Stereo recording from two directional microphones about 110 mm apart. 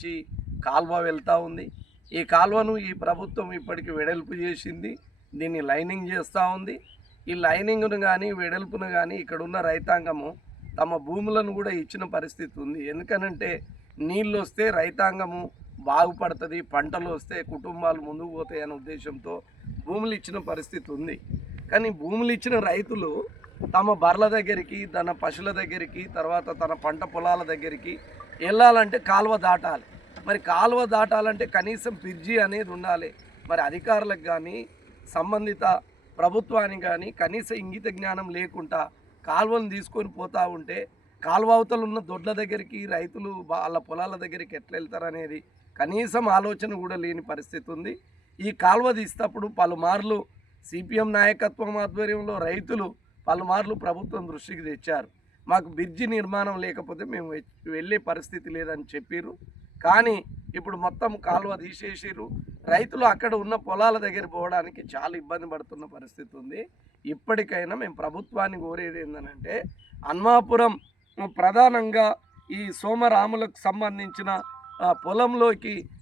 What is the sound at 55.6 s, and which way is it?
A man's voice, 15° left (ahead or behind).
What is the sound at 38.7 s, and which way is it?
A man's voice, 65° left (ahead or behind).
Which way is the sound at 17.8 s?
5° right (ahead or behind).